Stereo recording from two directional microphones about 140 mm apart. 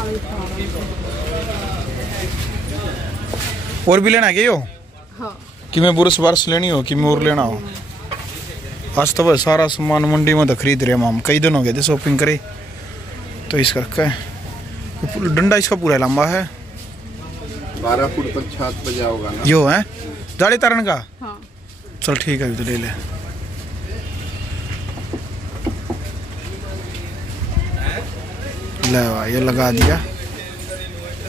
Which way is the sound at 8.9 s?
20° left (ahead or behind).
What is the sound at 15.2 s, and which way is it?
Speech, 20° left (ahead or behind).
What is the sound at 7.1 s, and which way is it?
Speech, 10° left (ahead or behind).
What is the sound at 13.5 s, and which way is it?
Speech, 35° left (ahead or behind).